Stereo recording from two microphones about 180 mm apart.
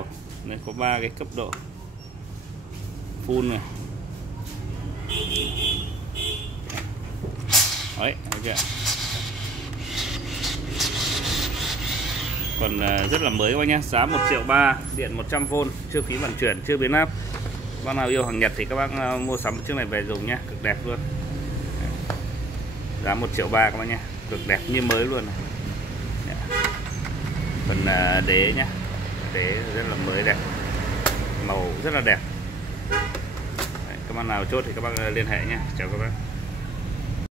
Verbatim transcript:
Đây có ba cái cấp độ full này. Đấy, ok. Còn rất là mới các bác nhé, giá một triệu ba, điện một trăm vôn, chưa phí vận chuyển, chưa biến áp. Bác nào yêu hàng Nhật thì các bác mua sắm chiếc này về dùng nhé, cực đẹp luôn. Giá một triệu ba các bác nhé, cực đẹp như mới luôn. Phần đế nhé, đế rất là mới đẹp, màu rất là đẹp. Đấy, các bác nào chốt thì các bác liên hệ nhé. Chào các bác.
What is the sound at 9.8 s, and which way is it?
Rub, centre (ahead or behind).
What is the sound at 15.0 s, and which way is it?
Speech, 15° left (ahead or behind).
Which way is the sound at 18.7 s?
5° left (ahead or behind).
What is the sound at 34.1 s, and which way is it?
Speech, 10° left (ahead or behind).